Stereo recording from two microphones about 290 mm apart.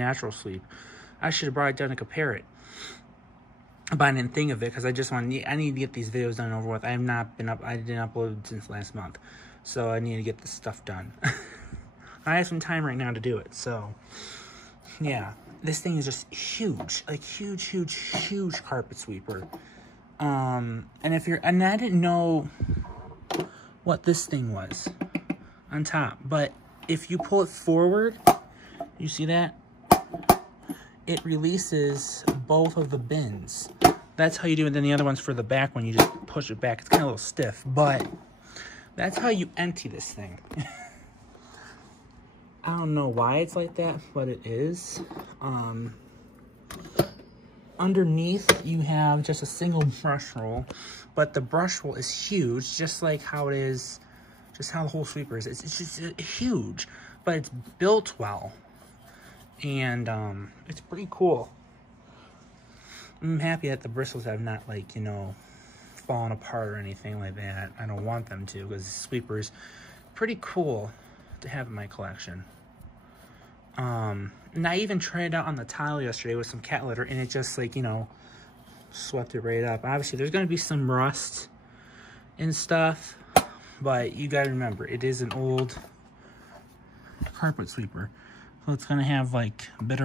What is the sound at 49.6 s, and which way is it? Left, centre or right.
Speech, right.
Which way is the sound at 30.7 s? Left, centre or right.
Centre.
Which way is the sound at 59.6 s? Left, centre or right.
Centre.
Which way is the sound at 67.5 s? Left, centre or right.
Centre.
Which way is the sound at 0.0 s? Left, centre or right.
Centre.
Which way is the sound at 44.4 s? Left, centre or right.
Right.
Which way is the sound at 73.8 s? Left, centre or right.
Centre.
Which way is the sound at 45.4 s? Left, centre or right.
Centre.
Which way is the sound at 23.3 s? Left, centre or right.
Right.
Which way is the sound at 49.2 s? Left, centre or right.
Centre.